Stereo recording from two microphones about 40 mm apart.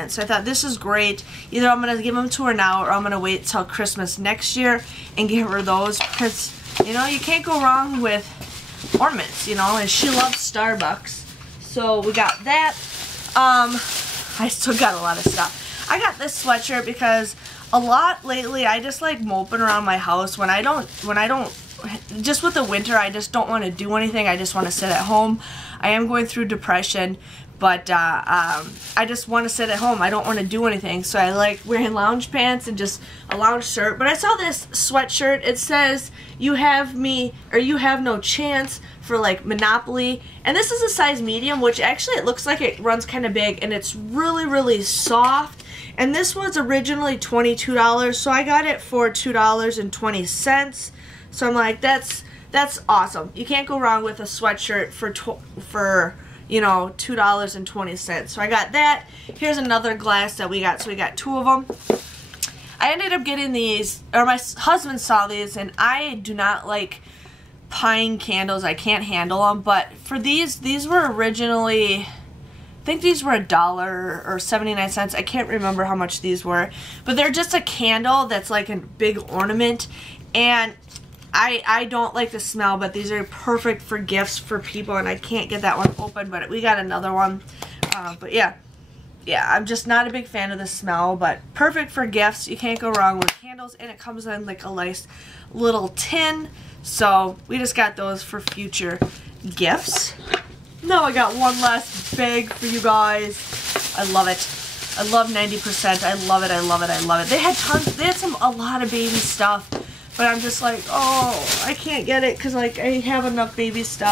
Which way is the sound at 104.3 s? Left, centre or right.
Centre.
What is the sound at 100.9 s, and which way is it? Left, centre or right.
Speech, centre.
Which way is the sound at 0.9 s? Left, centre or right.
Centre.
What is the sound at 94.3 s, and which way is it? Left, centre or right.
Speech, centre.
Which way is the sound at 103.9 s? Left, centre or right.
Centre.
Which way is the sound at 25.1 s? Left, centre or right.
Centre.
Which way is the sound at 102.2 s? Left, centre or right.
Centre.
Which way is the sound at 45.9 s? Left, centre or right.
Centre.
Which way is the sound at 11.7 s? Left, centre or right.
Left.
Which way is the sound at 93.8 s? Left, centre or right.
Centre.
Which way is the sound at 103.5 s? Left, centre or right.
Centre.